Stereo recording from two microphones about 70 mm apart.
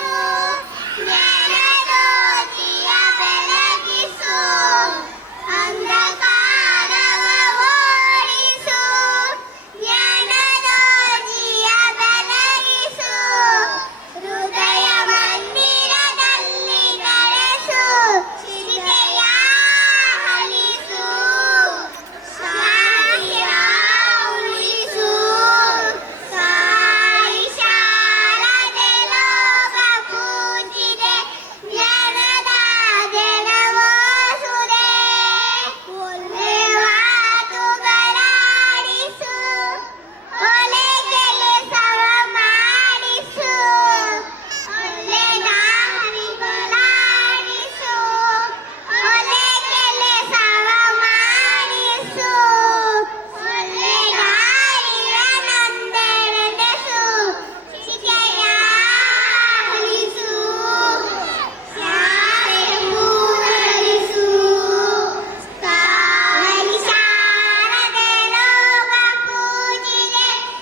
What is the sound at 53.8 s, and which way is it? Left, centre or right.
Crowd, right.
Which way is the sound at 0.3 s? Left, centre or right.
Right.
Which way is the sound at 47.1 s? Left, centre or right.
Right.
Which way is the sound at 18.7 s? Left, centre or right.
Right.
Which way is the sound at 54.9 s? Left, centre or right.
Right.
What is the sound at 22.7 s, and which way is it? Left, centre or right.
Children playing, right.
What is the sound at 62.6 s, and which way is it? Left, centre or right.
Child singing, right.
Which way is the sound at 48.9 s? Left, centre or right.
Right.